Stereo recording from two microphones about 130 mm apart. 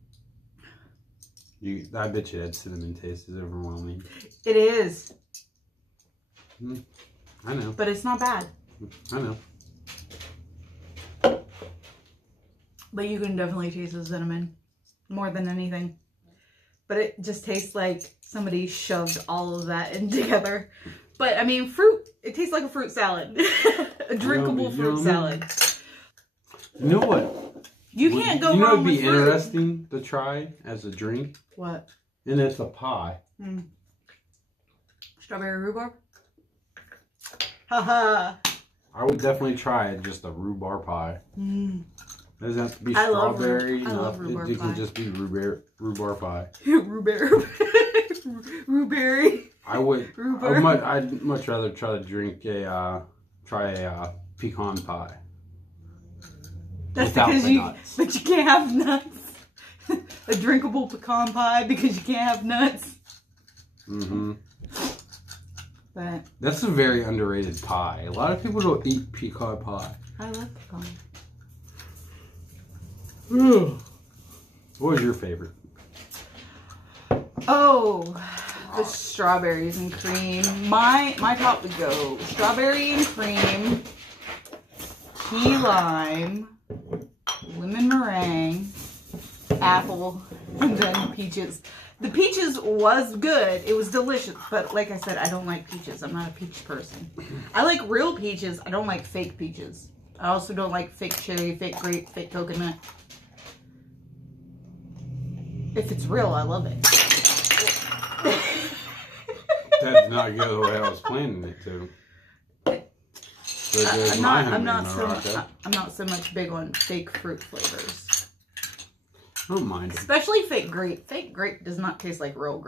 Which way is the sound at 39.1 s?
20° left (ahead or behind).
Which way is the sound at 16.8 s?
15° right (ahead or behind).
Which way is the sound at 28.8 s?
20° left (ahead or behind).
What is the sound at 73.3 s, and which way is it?
Speech, 20° left (ahead or behind).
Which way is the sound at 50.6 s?
15° left (ahead or behind).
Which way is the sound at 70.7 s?
15° right (ahead or behind).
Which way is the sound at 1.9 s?
25° left (ahead or behind).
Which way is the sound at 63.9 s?
15° left (ahead or behind).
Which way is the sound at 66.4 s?
20° left (ahead or behind).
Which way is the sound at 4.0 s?
15° right (ahead or behind).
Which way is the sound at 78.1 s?
20° right (ahead or behind).